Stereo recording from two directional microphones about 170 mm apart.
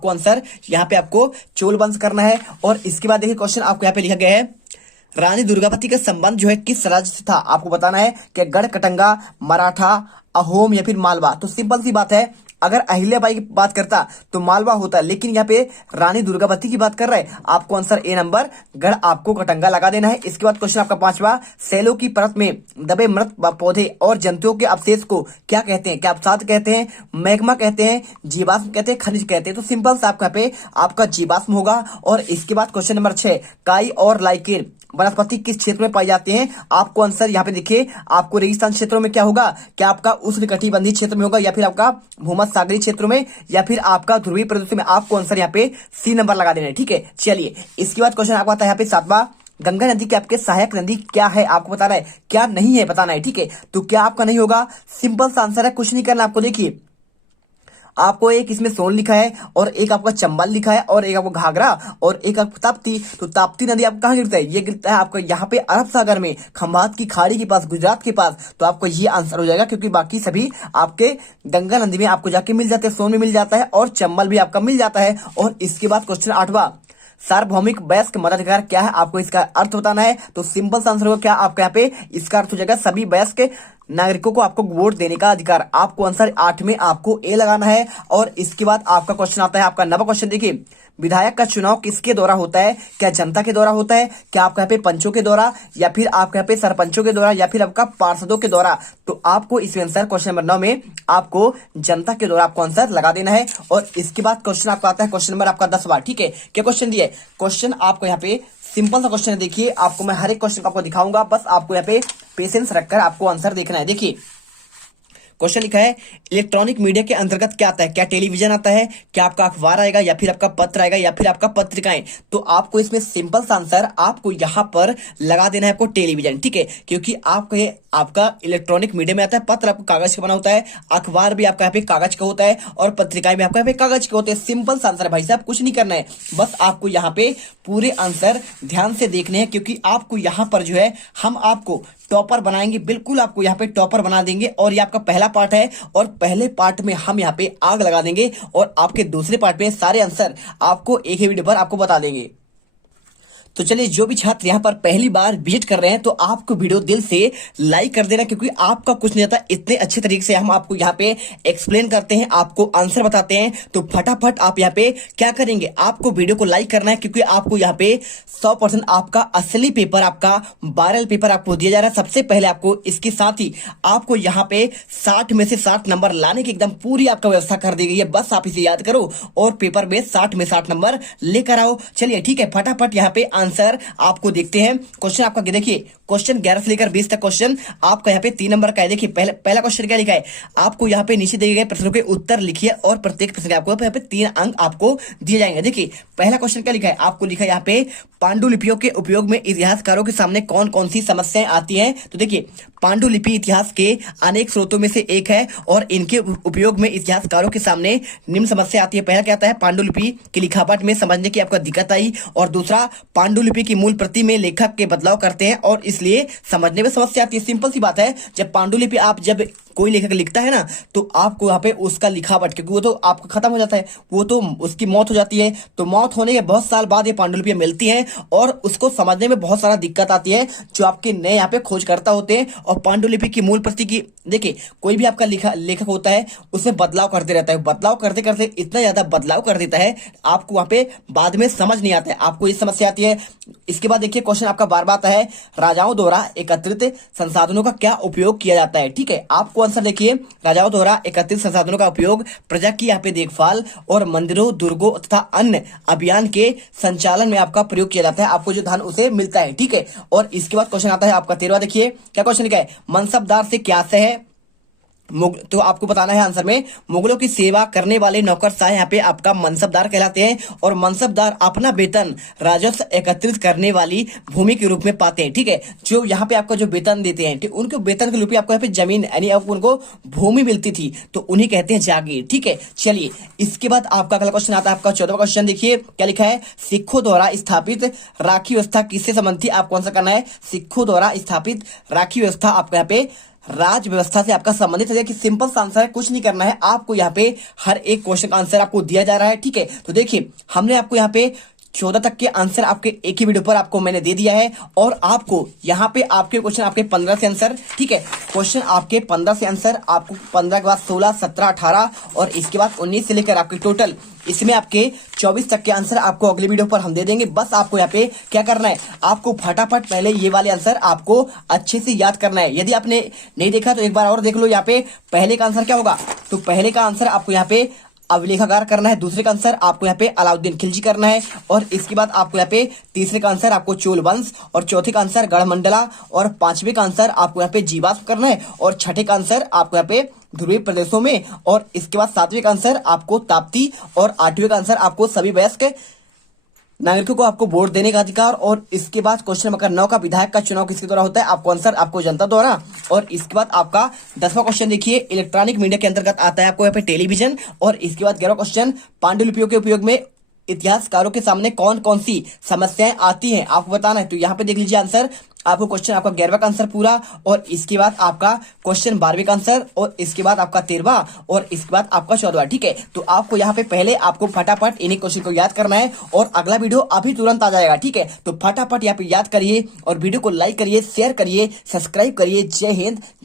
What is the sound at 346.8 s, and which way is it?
Speech, 30° right (ahead or behind).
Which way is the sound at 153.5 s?
30° right (ahead or behind).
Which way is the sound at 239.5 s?
45° right (ahead or behind).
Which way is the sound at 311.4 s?
30° right (ahead or behind).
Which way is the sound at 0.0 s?
35° right (ahead or behind).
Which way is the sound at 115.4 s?
50° right (ahead or behind).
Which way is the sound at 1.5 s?
25° right (ahead or behind).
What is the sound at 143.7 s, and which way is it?
Speech, 45° right (ahead or behind).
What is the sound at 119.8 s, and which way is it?
Speech, 45° right (ahead or behind).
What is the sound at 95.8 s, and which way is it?
Speech, 15° right (ahead or behind).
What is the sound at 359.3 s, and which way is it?
Speech, 30° right (ahead or behind).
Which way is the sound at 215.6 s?
50° right (ahead or behind).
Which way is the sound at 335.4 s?
30° right (ahead or behind).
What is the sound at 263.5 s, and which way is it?
Speech, 35° right (ahead or behind).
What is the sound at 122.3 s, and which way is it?
Speech, 30° right (ahead or behind).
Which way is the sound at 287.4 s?
30° right (ahead or behind).